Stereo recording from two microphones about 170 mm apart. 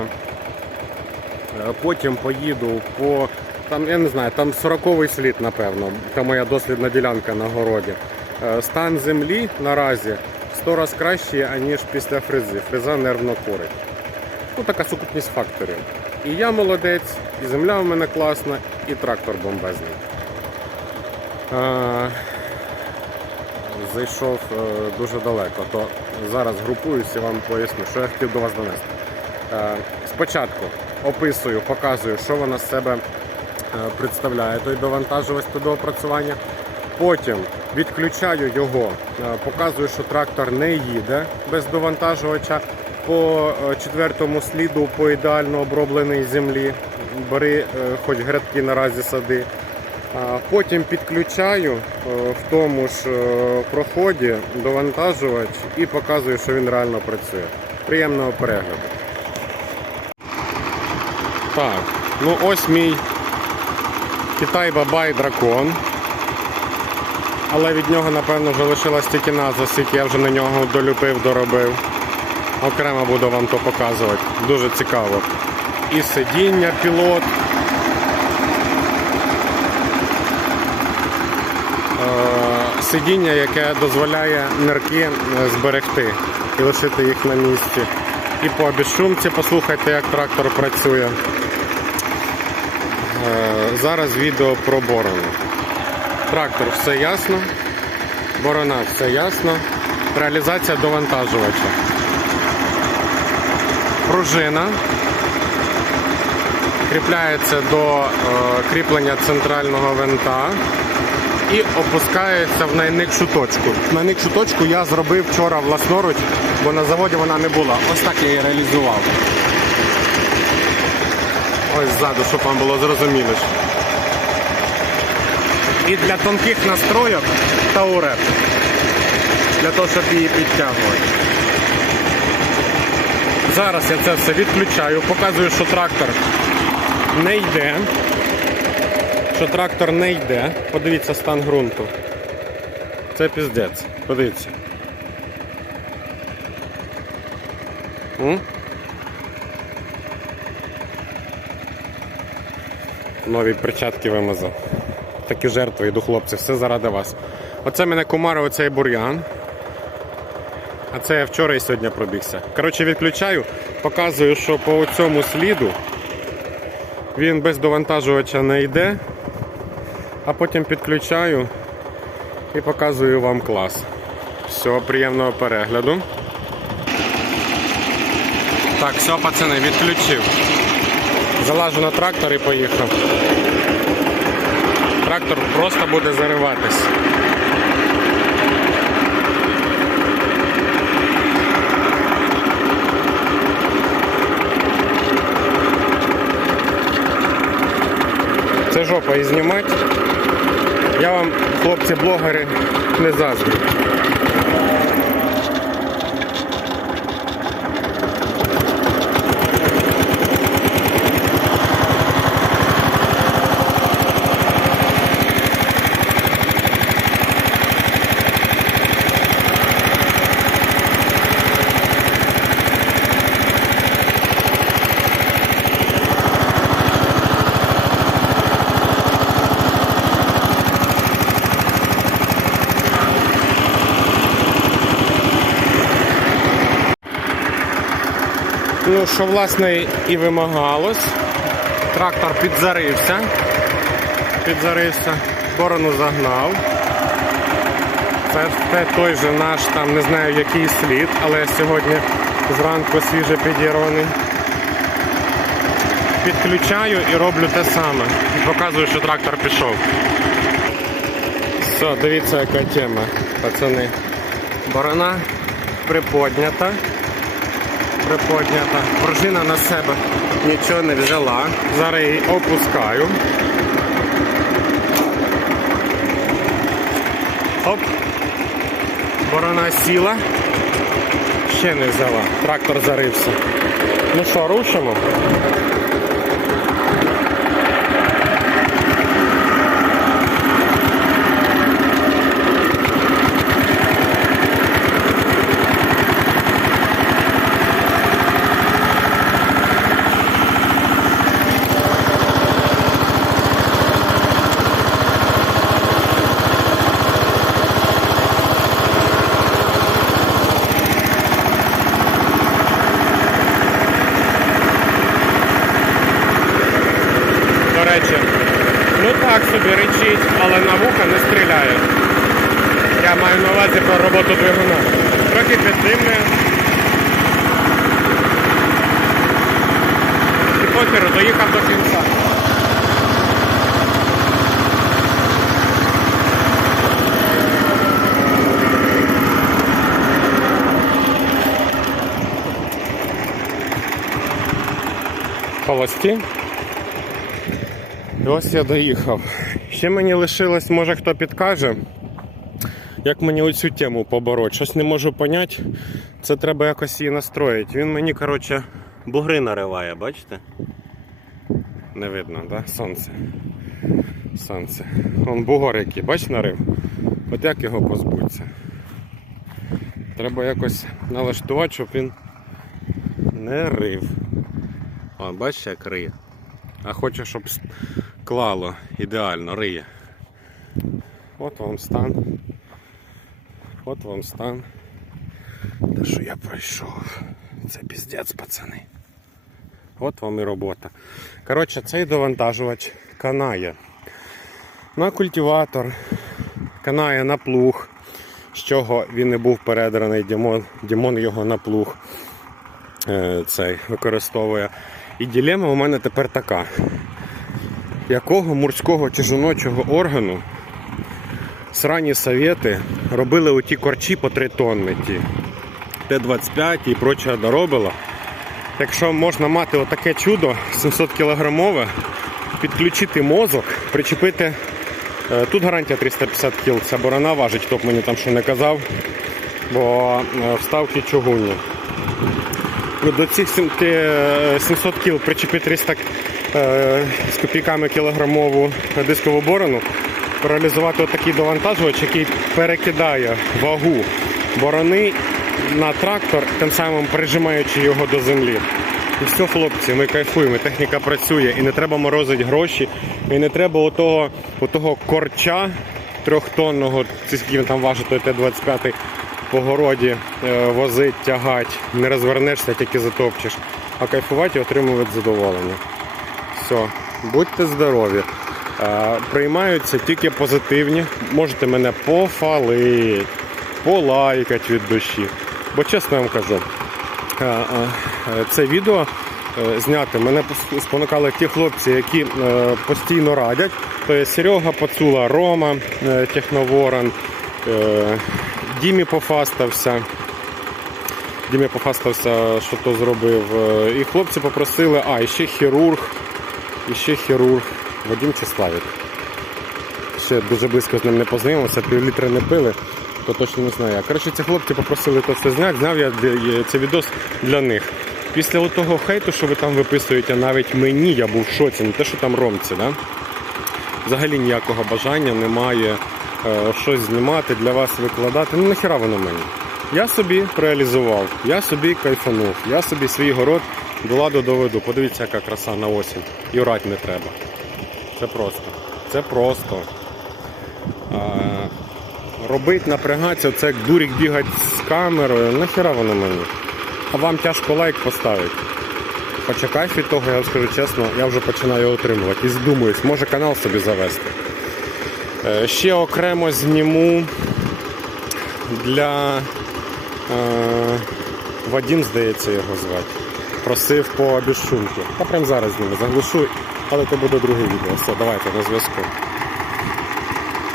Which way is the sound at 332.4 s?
Centre (ahead or behind).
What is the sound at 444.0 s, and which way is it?
Sewing machine, 40° left (ahead or behind).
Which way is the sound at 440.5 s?
Centre (ahead or behind).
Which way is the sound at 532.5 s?
20° left (ahead or behind).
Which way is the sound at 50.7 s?
15° left (ahead or behind).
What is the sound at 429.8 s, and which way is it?
Speech, 15° left (ahead or behind).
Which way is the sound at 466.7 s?
10° left (ahead or behind).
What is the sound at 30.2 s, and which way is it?
Speech, 20° left (ahead or behind).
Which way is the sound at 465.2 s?
15° left (ahead or behind).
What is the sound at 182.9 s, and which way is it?
Sewing machine, centre (ahead or behind).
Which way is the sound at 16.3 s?
15° left (ahead or behind).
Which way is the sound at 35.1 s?
20° left (ahead or behind).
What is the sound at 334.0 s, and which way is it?
Vehicle, centre (ahead or behind).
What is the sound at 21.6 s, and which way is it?
Speech, 20° left (ahead or behind).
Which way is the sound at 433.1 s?
20° left (ahead or behind).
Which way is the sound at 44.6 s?
15° left (ahead or behind).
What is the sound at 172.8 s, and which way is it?
Speech, 15° left (ahead or behind).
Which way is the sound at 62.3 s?
Centre (ahead or behind).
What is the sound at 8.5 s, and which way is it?
Speech, 20° left (ahead or behind).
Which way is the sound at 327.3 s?
Centre (ahead or behind).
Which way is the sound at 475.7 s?
15° left (ahead or behind).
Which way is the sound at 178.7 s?
Centre (ahead or behind).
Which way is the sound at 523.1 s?
Centre (ahead or behind).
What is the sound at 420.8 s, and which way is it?
Speech, centre (ahead or behind).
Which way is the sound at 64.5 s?
10° left (ahead or behind).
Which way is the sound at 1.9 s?
15° left (ahead or behind).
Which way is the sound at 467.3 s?
15° left (ahead or behind).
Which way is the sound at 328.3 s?
Centre (ahead or behind).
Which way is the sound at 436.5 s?
15° left (ahead or behind).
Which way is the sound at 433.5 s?
5° left (ahead or behind).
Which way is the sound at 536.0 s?
5° left (ahead or behind).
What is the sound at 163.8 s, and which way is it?
Speech, centre (ahead or behind).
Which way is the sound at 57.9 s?
15° left (ahead or behind).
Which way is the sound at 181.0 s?
20° left (ahead or behind).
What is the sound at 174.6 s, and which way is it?
Speech, 10° left (ahead or behind).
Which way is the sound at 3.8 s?
20° left (ahead or behind).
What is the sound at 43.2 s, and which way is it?
Speech, 15° left (ahead or behind).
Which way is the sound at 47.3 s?
10° left (ahead or behind).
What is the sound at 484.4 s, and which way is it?
Speech, centre (ahead or behind).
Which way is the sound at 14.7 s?
20° left (ahead or behind).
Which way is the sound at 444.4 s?
20° left (ahead or behind).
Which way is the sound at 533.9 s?
5° left (ahead or behind).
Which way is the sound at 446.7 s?
5° left (ahead or behind).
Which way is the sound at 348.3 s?
20° left (ahead or behind).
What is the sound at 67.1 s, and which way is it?
Speech, 10° left (ahead or behind).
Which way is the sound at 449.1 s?
20° left (ahead or behind).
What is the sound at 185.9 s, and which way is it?
Speech, 20° right (ahead or behind).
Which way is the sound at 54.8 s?
20° left (ahead or behind).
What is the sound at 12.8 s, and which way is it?
Speech, 15° left (ahead or behind).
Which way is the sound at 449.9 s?
Centre (ahead or behind).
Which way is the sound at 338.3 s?
Centre (ahead or behind).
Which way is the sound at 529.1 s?
Centre (ahead or behind).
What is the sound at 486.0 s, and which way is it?
Speech, 20° right (ahead or behind).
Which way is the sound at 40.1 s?
15° left (ahead or behind).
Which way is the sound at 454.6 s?
20° left (ahead or behind).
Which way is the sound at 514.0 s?
10° left (ahead or behind).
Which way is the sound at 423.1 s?
10° left (ahead or behind).